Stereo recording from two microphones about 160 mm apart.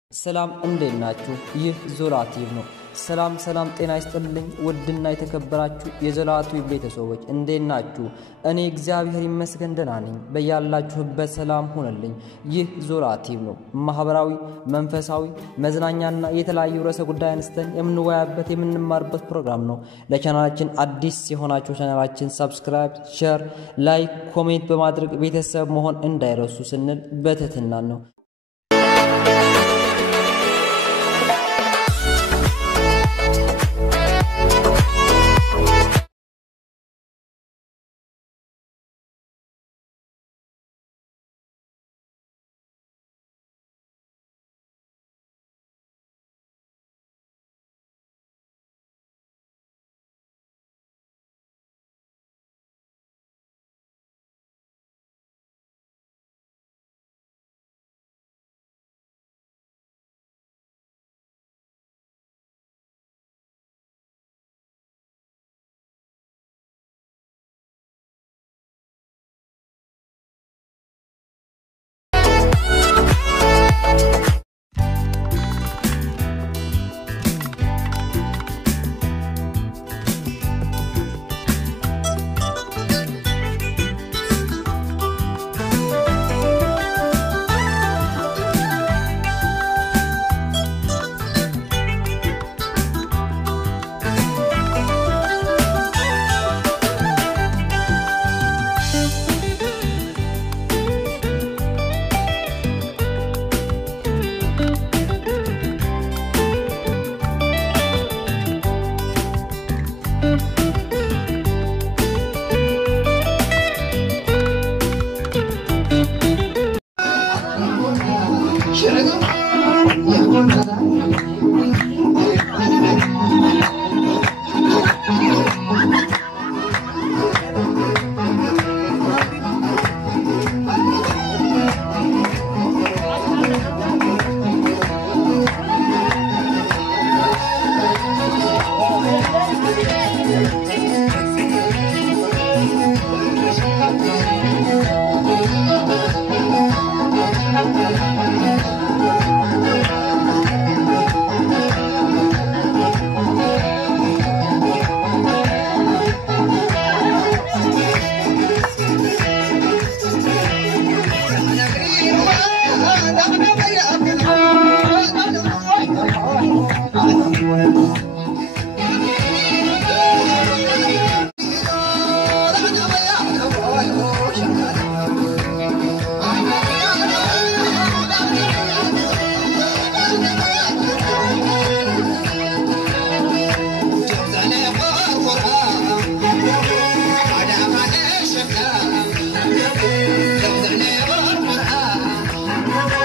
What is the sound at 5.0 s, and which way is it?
A man's voice, 25° left (ahead or behind).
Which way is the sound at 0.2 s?
40° left (ahead or behind).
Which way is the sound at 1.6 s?
25° left (ahead or behind).